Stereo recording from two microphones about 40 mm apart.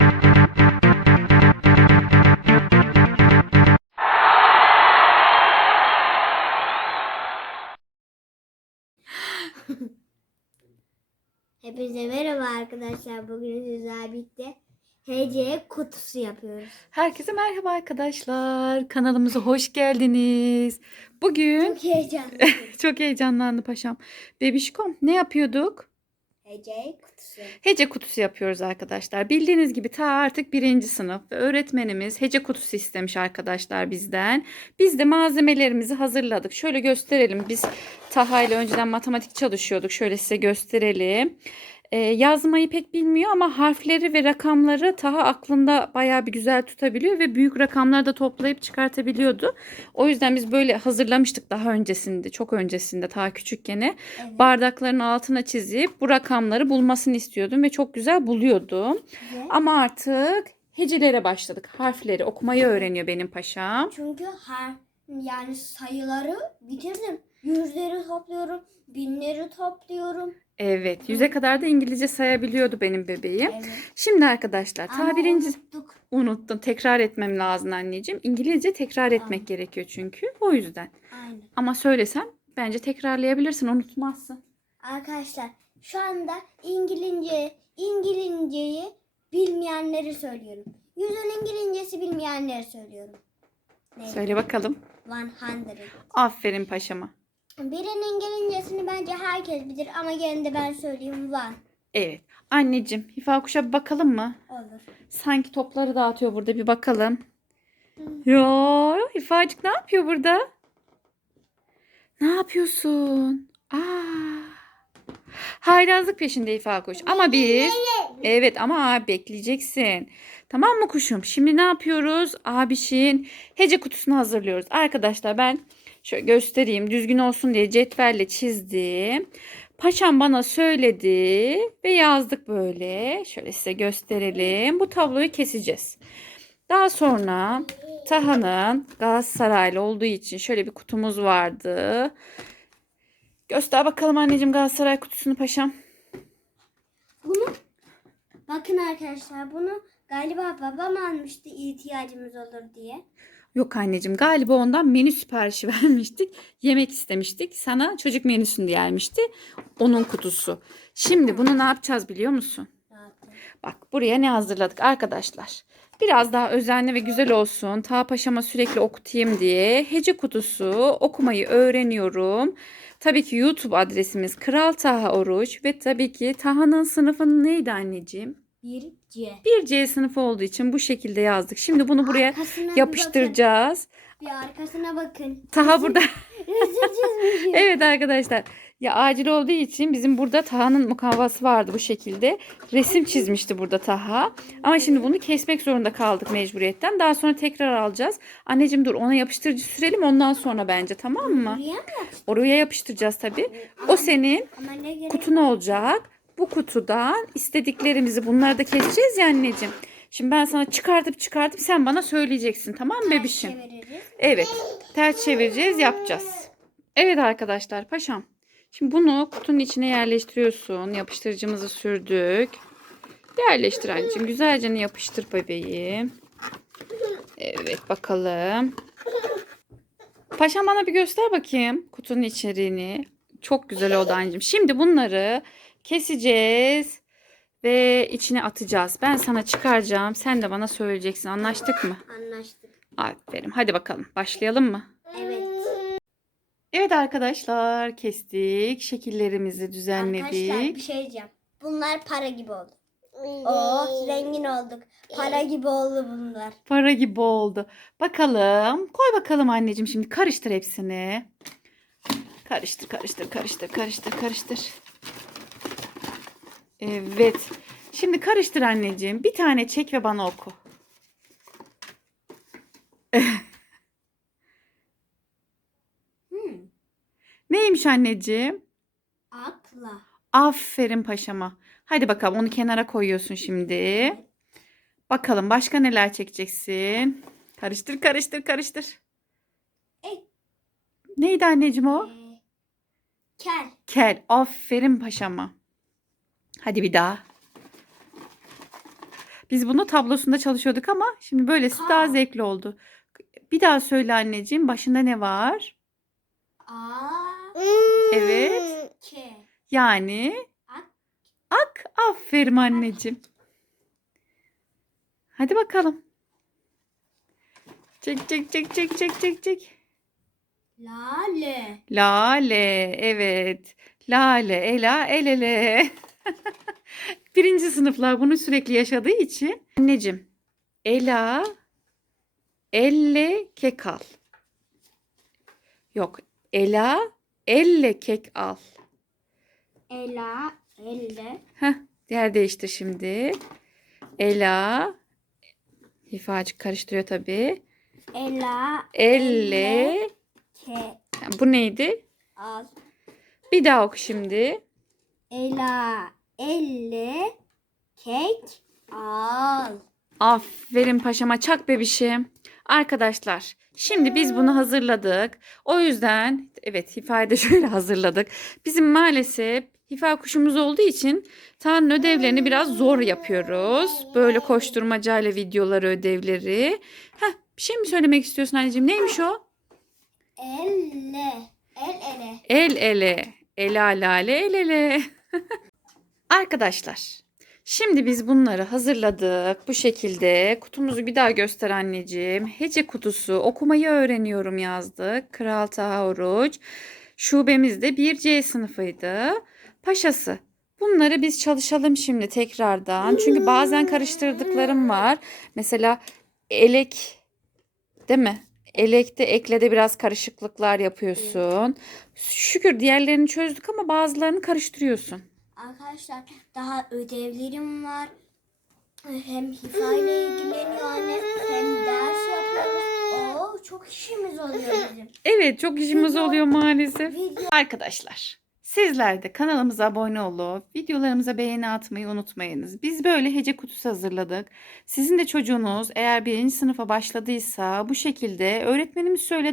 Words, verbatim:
Hepinize merhaba arkadaşlar. Bugün sizlerle birlikte hediye kutusu yapıyoruz. Herkese merhaba arkadaşlar. Kanalımıza hoş geldiniz. Bugün çok heyecanlı. Çok heyecanlandı paşam. Bebişkom, ne yapıyorduk? Hediye kutusu. Hece kutusu yapıyoruz arkadaşlar. Bildiğiniz gibi ta artık birinci sınıf ve öğretmenimiz hece kutusu istemiş arkadaşlar bizden. Biz de malzemelerimizi hazırladık. Şöyle gösterelim. Biz Taha ile önceden matematik çalışıyorduk. Şöyle size gösterelim. Ee, yazmayı pek bilmiyor ama harfleri ve rakamları Taha aklında bayağı bir güzel tutabiliyor ve büyük rakamları da toplayıp çıkartabiliyordu. O yüzden biz böyle hazırlamıştık daha öncesinde, çok öncesinde ta küçükken. Evet. Bardakların altına çizip bu rakamları bulmasını istiyordum ve çok güzel buluyordu. Evet. Ama artık hecelere başladık. Harfleri okumayı öğreniyor benim paşam. Çünkü har yani sayıları bitirdim. Yüzleri topluyorum, binleri topluyorum. Evet, yüze kadar da İngilizce sayabiliyordu benim bebeğim. Evet. Şimdi arkadaşlar, ta birinci... unuttuk. Unuttum. Tekrar etmem lazım anneciğim. İngilizce tekrar etmek Aynen. gerekiyor çünkü. O yüzden. Aynen. Ama söylesem bence tekrarlayabilirsin, unutmazsın. Arkadaşlar, şu anda İngilizce, İngilizceyi bilmeyenleri söylüyorum. Yüzün İngilizcesi bilmeyenleri söylüyorum. Neydi? Söyle bakalım. yüz. Aferin paşama. Birinin İngilizcesini bence herkes bilir ama gene de ben söyleyeyim var. Evet. Anneciğim, Hifakuş'a bir bakalım mı? Olur. Sanki topları dağıtıyor burada, bir bakalım. Hı. Ya Hifacık ne yapıyor burada? Ne yapıyorsun? Aa. Haylazlık peşinde Hifakuş. Ama biz evet ama bekleyeceksin. Tamam mı kuşum? Şimdi ne yapıyoruz? Abişin hece kutusunu hazırlıyoruz. Arkadaşlar ben şöyle göstereyim. Düzgün olsun diye cetvelle çizdim. Paşam bana söyledi ve yazdık böyle. Şöyle size gösterelim. Bu tabloyu keseceğiz. Daha sonra Taha'nın Galatasaraylı olduğu için şöyle bir kutumuz vardı. Göster bakalım anneciğim Galatasaray kutusunu paşam. Bunu bakın arkadaşlar, bunu galiba babam almıştı ihtiyacımız olur diye. Yok anneciğim, galiba ondan menü siparişi vermiştik. Yemek istemiştik. Sana çocuk menüsünü gelmişti. Onun kutusu. Şimdi bunu ne yapacağız biliyor musun? Evet. Bak buraya ne hazırladık arkadaşlar. Biraz daha özenli ve güzel olsun. Ta paşama sürekli okutayım diye hece kutusu okumayı öğreniyorum. Tabii ki YouTube adresimiz Kral Taha Oruç ve tabii ki Taha'nın sınıfının neydi anneciğim? bir C. bir C sınıfı olduğu için bu şekilde yazdık. Şimdi bunu buraya arkasına yapıştıracağız. Bir, bir arkasına bakın. Taha resim, burada. Resim evet arkadaşlar. Ya acil olduğu için bizim burada Taha'nın mukavvası vardı bu şekilde. Resim çizmişti burada Taha. Ama şimdi bunu kesmek zorunda kaldık mecburiyetten. Daha sonra tekrar alacağız. Anneciğim dur, ona yapıştırıcı sürelim ondan sonra bence, tamam mı? Oraya mı yapıştıracağız? Oraya yapıştıracağız tabii. O senin kutun olacak. Bu kutudan istediklerimizi, bunları da keseceğiz ya anneciğim. Şimdi ben sana çıkartıp çıkartıp sen bana söyleyeceksin, tamam mı bebişim? Ters çeviririz. Evet. Ters çevireceğiz, yapacağız. Evet arkadaşlar paşam. Şimdi bunu kutunun içine yerleştiriyorsun. Yapıştırıcımızı sürdük. Yerleştir anneciğim. Güzelce yapıştır bebeğim. Evet bakalım. Paşam bana bir göster bakayım kutunun içeriğini. Çok güzel oldu anneciğim. Şimdi bunları keseceğiz ve içine atacağız. Ben sana çıkaracağım. Sen de bana söyleyeceksin. Anlaştık mı? Anlaştık. Aferin. Hadi bakalım. Başlayalım mı? Evet. Evet arkadaşlar. Kestik. Şekillerimizi düzenledik. Arkadaşlar bir şey diyeceğim. Bunlar para gibi oldu. Oh, zengin olduk. Para gibi oldu bunlar. Para gibi oldu. Bakalım. Koy bakalım anneciğim. Şimdi karıştır hepsini. Karıştır, karıştır, karıştır, karıştır, karıştır. Evet. Şimdi karıştır anneciğim. Bir tane çek ve bana oku. hmm. Neymiş anneciğim? Akla. Aferin paşama. Hadi bakalım onu kenara koyuyorsun şimdi. Bakalım başka neler çekeceksin. Karıştır, karıştır, karıştır. E. Neydi anneciğim o? E. Kel. Kel. Aferin paşama. Hadi bir daha. Biz bunu tablosunda çalışıyorduk ama şimdi böylesi Ka. daha zevkli oldu. Bir daha söyle anneciğim. Başında ne var? A. Evet. K. Yani ak. Ak. Aferin anneciğim. Hadi bakalım. Çek çek çek çek çek çek çek. Lale. Lale. Evet. Lale. Ela. El ele. Birinci sınıflar bunu sürekli yaşadığı için. Anneciğim. Ela. Elle kek al. Yok. Ela. Elle kek al. Ela. Elle. Heh. Yer değiştir şimdi. Ela. İfacık karıştırıyor tabii. Ela. Elle. Ke. Bu neydi? Al. Bir daha oku şimdi. Ela. Elle. Kek. Al. Aferin paşama. Çak bebişim. Arkadaşlar şimdi biz bunu hazırladık. O yüzden evet Hifa'yı da şöyle hazırladık. Bizim maalesef Hifa kuşumuz olduğu için Tanrı'nın ödevlerini biraz zor yapıyoruz. Böyle koşturmacayla videoları, ödevleri. Heh, bir şey mi söylemek istiyorsun anneciğim? Neymiş o? Elle. El ele. El ele. Ela lale el ele. Arkadaşlar şimdi biz bunları hazırladık. Bu şekilde kutumuzu bir daha göster anneciğim. Hece kutusu, okumayı öğreniyorum yazdık. Kral Taha Oruç. Şubemizde bir C sınıfıydı. Paşası. Bunları biz çalışalım şimdi tekrardan. Çünkü bazen karıştırdıklarım var. Mesela elek değil mi? Elekte eklede biraz karışıklıklar yapıyorsun. Şükür diğerlerini çözdük ama bazılarını karıştırıyorsun. Arkadaşlar daha ödevlerim var. Hem Hifa ile ilgileniyor anne hem ders yapıyoruz. Oo, çok işimiz oluyor bizim. Evet çok işimiz video, oluyor maalesef. Video. Arkadaşlar sizler de kanalımıza abone olup videolarımıza beğeni atmayı unutmayınız. Biz böyle hece kutusu hazırladık. Sizin de çocuğunuz eğer birinci sınıfa başladıysa bu şekilde öğretmenimiz söyledi.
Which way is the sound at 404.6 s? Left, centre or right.
Left.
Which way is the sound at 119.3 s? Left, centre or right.
Left.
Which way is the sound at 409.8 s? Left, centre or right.
Left.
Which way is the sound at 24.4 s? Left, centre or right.
Centre.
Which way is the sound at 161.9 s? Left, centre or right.
Left.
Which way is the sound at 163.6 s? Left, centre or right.
Left.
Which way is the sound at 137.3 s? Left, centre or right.
Left.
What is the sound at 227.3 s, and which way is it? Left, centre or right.
Speech, centre.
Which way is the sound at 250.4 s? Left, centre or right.
Left.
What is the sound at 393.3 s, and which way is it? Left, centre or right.
A woman's voice, centre.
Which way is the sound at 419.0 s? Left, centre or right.
Right.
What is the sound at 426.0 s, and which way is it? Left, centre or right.
A woman's voice, left.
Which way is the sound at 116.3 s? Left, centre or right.
Centre.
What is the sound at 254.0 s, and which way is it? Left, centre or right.
Speech, centre.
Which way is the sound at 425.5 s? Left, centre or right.
Left.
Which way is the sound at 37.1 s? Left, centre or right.
Centre.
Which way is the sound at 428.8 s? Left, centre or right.
Left.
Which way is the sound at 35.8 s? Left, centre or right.
Left.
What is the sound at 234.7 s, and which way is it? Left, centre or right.
Speech, left.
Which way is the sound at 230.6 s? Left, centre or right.
Left.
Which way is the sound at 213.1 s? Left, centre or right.
Left.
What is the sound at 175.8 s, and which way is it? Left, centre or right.
A woman's voice, left.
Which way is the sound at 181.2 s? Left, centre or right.
Left.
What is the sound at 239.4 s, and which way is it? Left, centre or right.
Speech, left.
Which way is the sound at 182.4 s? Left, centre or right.
Left.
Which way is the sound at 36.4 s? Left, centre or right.
Left.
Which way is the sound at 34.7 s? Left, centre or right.
Left.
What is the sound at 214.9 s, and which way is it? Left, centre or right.
A woman's voice, centre.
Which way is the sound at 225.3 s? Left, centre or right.
Left.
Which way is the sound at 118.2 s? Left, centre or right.
Left.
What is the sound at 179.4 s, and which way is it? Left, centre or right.
A woman's voice, left.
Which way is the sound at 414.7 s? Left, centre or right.
Left.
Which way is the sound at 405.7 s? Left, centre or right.
Left.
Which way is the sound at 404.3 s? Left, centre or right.
Left.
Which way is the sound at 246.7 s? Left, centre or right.
Left.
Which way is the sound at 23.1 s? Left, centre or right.
Left.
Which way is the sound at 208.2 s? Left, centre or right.
Left.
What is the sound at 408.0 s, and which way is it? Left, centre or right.
A woman's voice, centre.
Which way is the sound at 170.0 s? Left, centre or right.
Left.